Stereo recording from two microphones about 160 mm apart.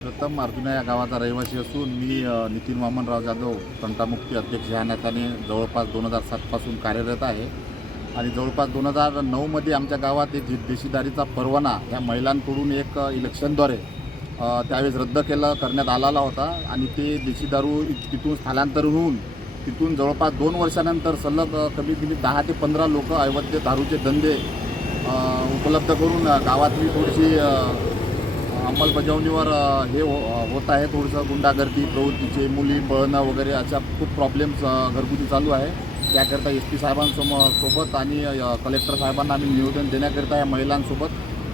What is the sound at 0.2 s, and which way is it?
Speech, 30° right (ahead or behind).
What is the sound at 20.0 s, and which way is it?
Speech, 30° right (ahead or behind).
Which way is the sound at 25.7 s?
25° right (ahead or behind).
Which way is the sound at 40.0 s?
30° right (ahead or behind).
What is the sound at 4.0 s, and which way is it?
Speech, 30° right (ahead or behind).